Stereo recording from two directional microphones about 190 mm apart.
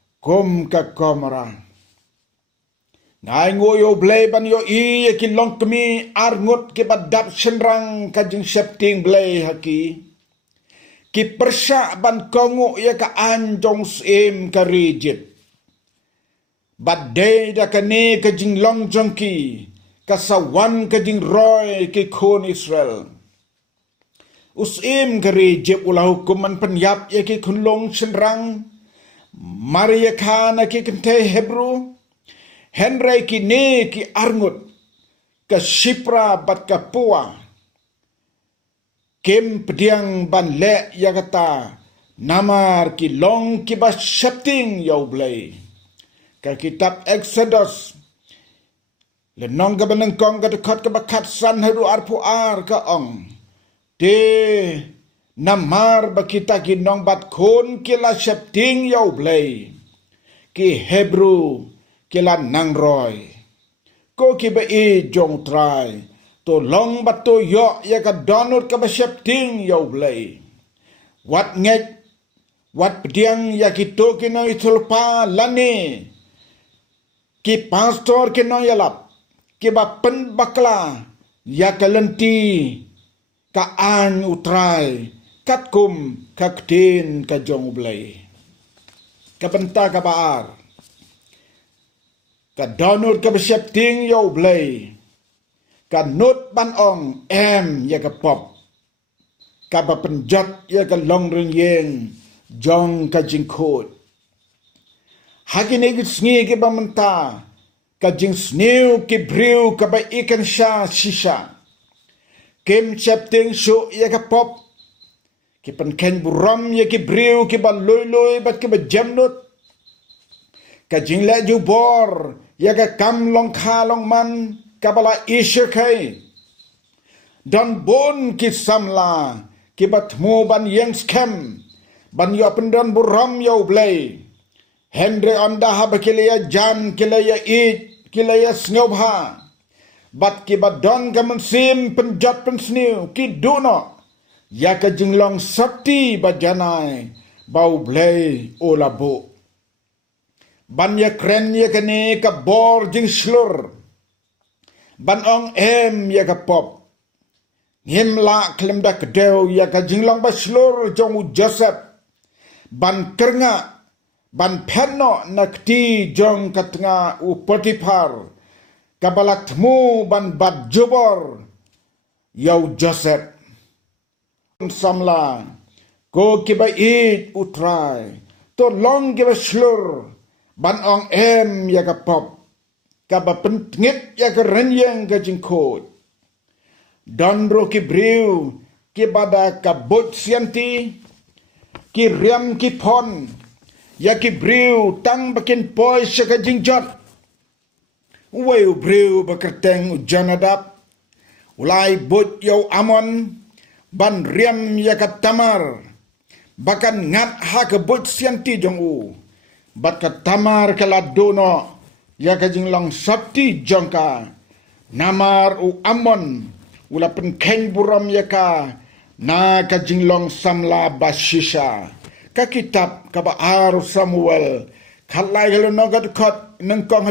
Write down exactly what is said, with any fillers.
Kom ka komra. Ngai ngoyo blay ban yo i ki long kami arngot ki badap senrang kajing septing blay haki. Ki persya ban kongo ya ka anjong sim ka rigid. Badai da kane kajing long jongki kasawan kajing roy ki kon Israel. Usim ka rigid ulah hukuman penyap ya ki kunlong senrang. Maria kana ki kente Hebrew, Henry ki ne ki arngut, ke Sipra bat kapua, kem pediang ban le ya kata, namar ki long ki bas septing yau blay. Ke kitab Exodus, lenong ke benengkong ke dekat ke bakat san heru arpu ar ke ong, de namar bakita ginong bat kon kila septing yau blay. Ki Hebrew kila nangroy. Ko ki ba i jong try. To long bat to yo ya ka donut ka ba septing yau blay. Wat ngek. Wat pediang ya kito kino itulpa lani. Ki pastor kino yalap. Ki ba pen bakla. Ya ka lenti. Ka an utray. Katkum kaktin ka jong blay. Kapenta ka baar. Ka donor ka besepting yaw blay. Ka not banong em ya ka pop. Ka bapenjat ya ka long rin yeng jong ka jingkot. Hakin igit sngi ki bamenta. Ka jing sniw ki briw ka ba ikan siya sisa. Kim septing su ya ka pop. Ki penken buram ya ki briw ki ba loy loy bat ki ba jamnut. Ka jing le ju bor ya ka kam long kha long man ka bala isher kay. Dan bon ki samla ki ba tmu ban yang skem ban yo pendan buram yo blay. Henry anda ha ba kilaya jan kilaya it kilaya snobha. Bat ki ba don ka mensim penjat pensniu ki duno. Ya ka jinglong sakti bajanay bau blay o labo. Ban ya kren ya kane ka bor jing slur. Ban ong em ya ka pop. Ngim la klem da kedew ya ka jinglong ba slur jong u Joseph. Ban kernga ban penno nakti jong katnga u Potiphar. Kabalak temu ban bad jubor yau Joseph. Samla ko kiba it utray to long kiba slur ban ong em ya ka pop kaba pentngit ya ka renyeng ka jingkot don ro ki briw ki bada ka bot sianti ki riam ki pon ya ki briw tang bakin poy sa ka jingjot way briw bakerteng ujanadap ulai bot yaw amon ban riam ya katamar bakan ngat ha kebut sianti jong u bat katamar kaladono ya kajinglang sabti jongka namar u amon ula penkeng buram ya ka na kajinglang samla bashisha ka kitab ka ba Samuel kalai helo nogat kot nengkong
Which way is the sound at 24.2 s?
40° left (ahead or behind).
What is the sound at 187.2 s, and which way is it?
A man's voice, 40° left (ahead or behind).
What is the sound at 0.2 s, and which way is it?
A man's voice, 40° left (ahead or behind).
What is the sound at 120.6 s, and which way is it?
Speech, 45° left (ahead or behind).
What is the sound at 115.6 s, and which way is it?
Speech, 45° left (ahead or behind).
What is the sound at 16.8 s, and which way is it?
A man's voice, 40° left (ahead or behind).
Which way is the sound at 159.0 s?
40° left (ahead or behind).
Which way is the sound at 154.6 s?
45° left (ahead or behind).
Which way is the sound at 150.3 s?
45° left (ahead or behind).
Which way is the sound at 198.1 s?
40° left (ahead or behind).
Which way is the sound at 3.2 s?
40° left (ahead or behind).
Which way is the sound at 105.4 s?
40° left (ahead or behind).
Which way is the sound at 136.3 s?
40° left (ahead or behind).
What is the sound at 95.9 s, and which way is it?
Speech, 40° left (ahead or behind).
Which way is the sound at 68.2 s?
40° left (ahead or behind).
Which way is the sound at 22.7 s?
40° left (ahead or behind).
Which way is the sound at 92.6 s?
40° left (ahead or behind).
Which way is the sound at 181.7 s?
40° left (ahead or behind).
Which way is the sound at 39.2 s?
40° left (ahead or behind).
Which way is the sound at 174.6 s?
40° left (ahead or behind).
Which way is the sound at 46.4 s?
40° left (ahead or behind).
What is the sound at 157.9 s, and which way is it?
Speech, 40° left (ahead or behind).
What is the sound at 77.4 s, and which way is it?
A man's voice, 40° left (ahead or behind).